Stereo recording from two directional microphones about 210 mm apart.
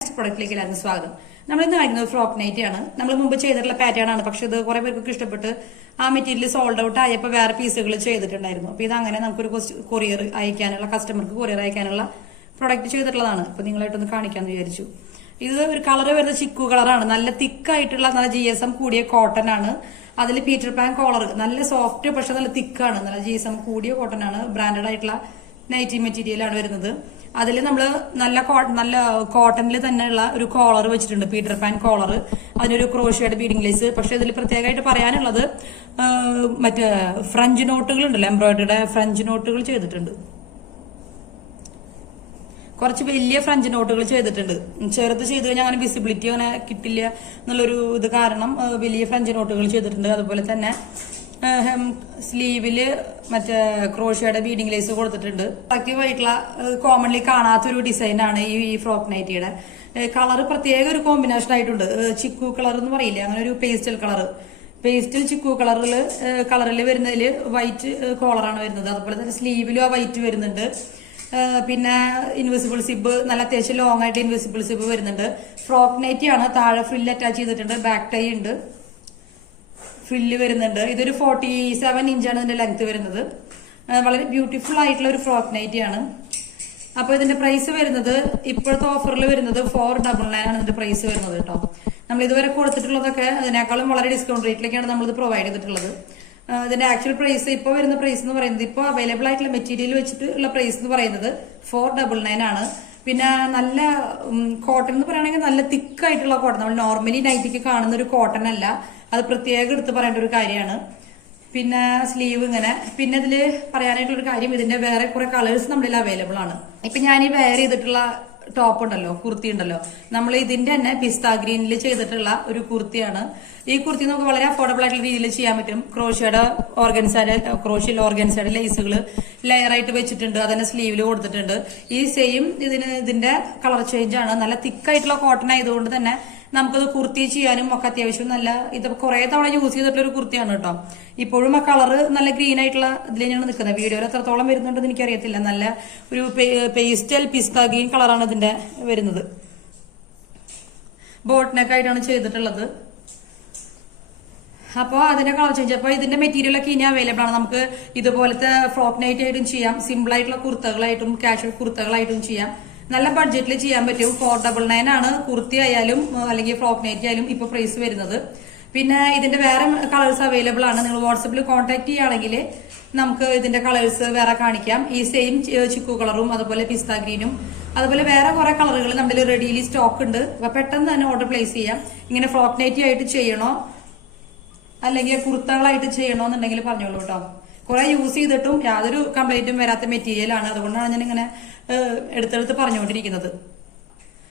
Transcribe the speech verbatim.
പ്രൊഡക്റ്റിലേക്ക് എല്ലാവർക്കും സ്വാഗതം. നമ്മൾ ഇന്ന് കാണിക്കുന്നത് ഫ്രോക്ക് നൈറ്റി ആണ്. നമ്മൾ മുമ്പ് ചെയ്തിട്ടുള്ള പാറ്റേൺ ആണ്, പക്ഷെ ഇത് കുറെ പേർക്ക് ഇഷ്ടപ്പെട്ട് ആ മെറ്റീരിയൽ സോൾഡ് ഔട്ട് ആയപ്പോൾ വേറെ പീസുകൾ ചെയ്തിട്ടുണ്ടായിരുന്നു. അപ്പൊ ഇത് അങ്ങനെ നമുക്കൊരു കൊറിയർ അയക്കാനുള്ള കസ്റ്റമർക്ക് കൊറിയർ അയക്കാനുള്ള പ്രൊഡക്റ്റ് ചെയ്തിട്ടുള്ളതാണ്. അപ്പൊ നിങ്ങളായിട്ടൊന്ന് കാണിക്കാന്ന് വിചാരിച്ചു. ഇത് ഒരു കളർ വരുന്ന ചിക്കു കളറാണ്. നല്ല തിക്കായിട്ടുള്ള നല്ല ജി എസ് എം കൂടിയ കോട്ടൺ ആണ്. അതിൽ പീറ്റർ പാൻ കോളർ നല്ല സോഫ്റ്റ് പക്ഷെ നല്ല തിക്കാണ്. നല്ല ജി എസ് എം കൂടിയ കോട്ടൺ ആണ്. ബ്രാൻഡഡ് ആയിട്ടുള്ള നൈറ്റി മെറ്റീരിയൽ ആണ് വരുന്നത്. അതിൽ നമ്മൾ നല്ല നല്ല കോട്ടണിൽ തന്നെയുള്ള ഒരു കോളർ വെച്ചിട്ടുണ്ട്, പീറ്റർ പാൻ കോളർ. അതിനൊരു ക്രോഷ്യേഡ് ബീഡിംഗ് ലേസ്. പക്ഷെ ഇതിൽ പ്രത്യേകമായിട്ട് പറയാനുള്ളത് മറ്റേ ഫ്രഞ്ച് നോട്ടുകൾ ഉണ്ടല്ലോ, എംബ്രോയിഡറിയുടെ ഫ്രഞ്ച് നോട്ടുകൾ ചെയ്തിട്ടുണ്ട്. കുറച്ച് വലിയ ഫ്രഞ്ച് നോട്ടുകൾ ചെയ്തിട്ടുണ്ട്. ചെറുത് ചെയ്ത് കഴിഞ്ഞാൽ അങ്ങനെ വിസിബിലിറ്റി അങ്ങനെ കിട്ടില്ല എന്നുള്ളൊരു ഇത് കാരണം വലിയ ഫ്രഞ്ച് നോട്ടുകൾ ചെയ്തിട്ടുണ്ട്. അതുപോലെ തന്നെ സ്ലീവില് മറ്റേ ക്രോഷ്യേഡ് ബീഡിംഗ് ലേസ് കൊടുത്തിട്ടുണ്ട്. ആയിട്ടുള്ള കോമൺലി കാണാത്തൊരു ഡിസൈനാണ് ഈ ഫ്രോക്ക് നൈറ്റിയുടെ. കളർ പ്രത്യേക ഒരു കോമ്പിനേഷൻ ആയിട്ടുണ്ട്. ചിക്കു കളർ എന്ന് പറയില്ല, അങ്ങനെ ഒരു പേസ്റ്റൽ കളർ. പേസ്റ്റൽ ചിക്കു കളറിൽ കളറിൽ വരുന്നതിൽ വൈറ്റ് കോളറാണ് വരുന്നത്. അതുപോലെ തന്നെ സ്ലീവിലും ആ വൈറ്റ് വരുന്നുണ്ട്. പിന്നെ ഇൻവിസിബിൾ സിബ്, നല്ല അത്യാവശ്യം ലോങ് ആയിട്ട് ഇൻവിസിബിൾ സിബ് വരുന്നുണ്ട്. ഫ്രോക്ക് നൈറ്റി ആണ്. താഴെ ഫ്രില്ല് അറ്റാച്ച് ചെയ്തിട്ടുണ്ട്. ബാക്ക് ടൈ ഉണ്ട്, ഫ്രില്ല് വരുന്നുണ്ട്. ഇതൊരു ഫോർട്ടി സെവൻ ഇഞ്ചാണ് ഇതിന്റെ ലെങ്ത് വരുന്നത്. വളരെ ബ്യൂട്ടിഫുൾ ആയിട്ടുള്ള ഒരു ഫ്രോക്ക് നൈറ്റി ആണ്. അപ്പൊ ഇതിന്റെ പ്രൈസ് വരുന്നത് ഇപ്പോഴത്തെ ഓഫറിൽ വരുന്നത് ഫോർ ഡബിൾ നയൻ ആണ് ഇതിന്റെ പ്രൈസ് വരുന്നത് കേട്ടോ. നമ്മൾ ഇതുവരെ കൊടുത്തിട്ടുള്ളതൊക്കെ അതിനേക്കാളും വളരെ ഡിസ്കൗണ്ട് റേറ്റിലേക്കാണ് നമ്മളിത് പ്രൊവൈഡ് ചെയ്തിട്ടുള്ളത്. ഇതിന്റെ ആക്ച്വൽ പ്രൈസ് ഇപ്പൊ വരുന്ന പ്രൈസ് എന്ന് പറയുന്നത്, ഇപ്പോൾ അവൈലബിൾ ആയിട്ടുള്ള മെറ്റീരിയൽ വെച്ചിട്ട് ഉള്ള പ്രൈസ് എന്ന് പറയുന്നത് ഫോർ ഡബിൾ നയൻ ആണ്. പിന്നെ നല്ല കോട്ടൺ എന്ന് പറയുകയാണെങ്കിൽ നല്ല തിക്കായിട്ടുള്ള കോട്ടൺ. നമ്മൾ നോർമലി നൈറ്റിക്ക് കാണുന്ന ഒരു കോട്ടൺ അല്ല, അത് പ്രത്യേകം എടുത്ത് പറയേണ്ട ഒരു കാര്യമാണ്. പിന്നെ സ്ലീവ് ഇങ്ങനെ. പിന്നെ ഇതില് പറയാനായിട്ടുള്ള ഒരു കാര്യം, ഇതിന്റെ വേറെ കുറെ കളേഴ്സ് നമ്മളിൽ അവൈലബിൾ ആണ്. ഇപ്പൊ ഞാൻ ഈ വെയർ ചെയ്തിട്ടുള്ള ടോപ്പ് ഉണ്ടല്ലോ, കുർത്തി ഉണ്ടല്ലോ, നമ്മൾ ഇതിന്റെ തന്നെ പിസ്ത ഗ്രീനിൽ ചെയ്തിട്ടുള്ള ഒരു കുർത്തിയാണ്. ഈ കുർത്തി നമുക്ക് വളരെ അഫോർഡബിൾ ആയിട്ടുള്ള രീതിയിൽ ചെയ്യാൻ പറ്റും. ക്രോഷ്യയുടെ ഓർഗൻസൈഡ് ക്രോഷ്യൽ ഓർഗൻസൈഡ് ലേസുകൾ ലെയർ ആയിട്ട് വെച്ചിട്ടുണ്ട്. അതന്നെ സ്ലീവിൽ കൊടുത്തിട്ടുണ്ട്. ഈ സെയിം ഇതിന് ഇതിന്റെ കളർ ചേഞ്ച് ആണ്. നല്ല തിക്കായിട്ടുള്ള കോട്ടൺ ആയതുകൊണ്ട് തന്നെ നമുക്കത് കുർത്തി ചെയ്യാനും ഒക്കെ അത്യാവശ്യം നല്ല, ഇത് കുറെ തവണ യൂസ് ചെയ്തിട്ടുള്ള ഒരു കുർത്തിയാണ് കേട്ടോ. ഇപ്പോഴും ആ കളറ് നല്ല ഗ്രീൻ ആയിട്ടുള്ള ഇതിൽ തന്നെയാണ് നിൽക്കുന്നത്. വീഡിയോയിൽ എത്രത്തോളം വരുന്നുണ്ടെന്ന് എനിക്കറിയത്തില്ല. നല്ല ഒരു പേസ്റ്റൽ പിസ്ത ഗ്രീൻ കളറാണ് ഇതിന്റെ വരുന്നത്. ബോട്ടിനൊക്കെ ആയിട്ടാണ് ചെയ്തിട്ടുള്ളത്. അപ്പൊ അതിന്റെ കളർ ചേഞ്ച്. അപ്പൊ ഇതിന്റെ മെറ്റീരിയൽ ഒക്കെ ഇനി അവൈലബിൾ ആണ്. നമുക്ക് ഇതുപോലത്തെ ഫ്രോക്ക് നൈറ്റ് ആയിട്ടും ചെയ്യാം, സിമ്പിൾ ആയിട്ടുള്ള കുർത്തകളായിട്ടും കാഷ്വൽ കുർത്തകളായിട്ടും ചെയ്യാം. നല്ല ബഡ്ജറ്റിൽ ചെയ്യാൻ പറ്റും. ഫോർ ഡബിൾ നയൻ ആണ് കുർത്തി ആയാലും അല്ലെങ്കിൽ ഫ്രോക്ക് നൈറ്റ് ആയാലും ഇപ്പൊ പ്രൈസ് വരുന്നത്. പിന്നെ ഇതിന്റെ വേറെ കളേഴ്സ് അവൈലബിൾ ആണ്. നിങ്ങൾ വാട്സപ്പിൽ കോൺടാക്ട് ചെയ്യുകയാണെങ്കിൽ നമുക്ക് ഇതിന്റെ കളേഴ്സ് വേറെ കാണിക്കാം. ഈ സെയിം ചിക്കു കളറും അതുപോലെ പിസ്ത ഗ്രീനും അതുപോലെ വേറെ കുറെ കളറുകൾ നമ്മുടെ റെഡിലി സ്റ്റോക്ക് ഉണ്ട്. അപ്പൊ പെട്ടെന്ന് തന്നെ ഓർഡർ പ്ലേസ് ചെയ്യാം. ഇങ്ങനെ ഫ്രോക്ക് നൈറ്റി ആയിട്ട് ചെയ്യണോ അല്ലെങ്കിൽ കുർത്തകളായിട്ട് ചെയ്യണോ എന്നുണ്ടെങ്കിൽ പറഞ്ഞോളൂ കേട്ടോ. കുറെ യൂസ് ചെയ്തിട്ടും യാതൊരു കംപ്ലൈന്റും വരാത്ത മെറ്റീരിയൽ ആണ്. അതുകൊണ്ടാണ് ഞാൻ ഇങ്ങനെ എടുത്തെടുത്ത് പറഞ്ഞുകൊണ്ടിരിക്കുന്നത്.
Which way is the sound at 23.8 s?
40° right (ahead or behind).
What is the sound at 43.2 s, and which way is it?
A man's voice, 50° right (ahead or behind).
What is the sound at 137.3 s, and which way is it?
Speech, 45° right (ahead or behind).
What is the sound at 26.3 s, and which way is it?
A woman's voice, 45° right (ahead or behind).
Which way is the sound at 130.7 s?
50° right (ahead or behind).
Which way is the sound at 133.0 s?
40° right (ahead or behind).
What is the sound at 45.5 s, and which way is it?
A man's voice, 50° right (ahead or behind).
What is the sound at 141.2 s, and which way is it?
A woman's voice, 40° right (ahead or behind).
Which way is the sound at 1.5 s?
45° right (ahead or behind).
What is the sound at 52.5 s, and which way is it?
A man's voice, 50° right (ahead or behind).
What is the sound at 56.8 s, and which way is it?
A woman's voice, 45° right (ahead or behind).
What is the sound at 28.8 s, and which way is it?
A woman's voice, 45° right (ahead or behind).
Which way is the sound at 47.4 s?
40° right (ahead or behind).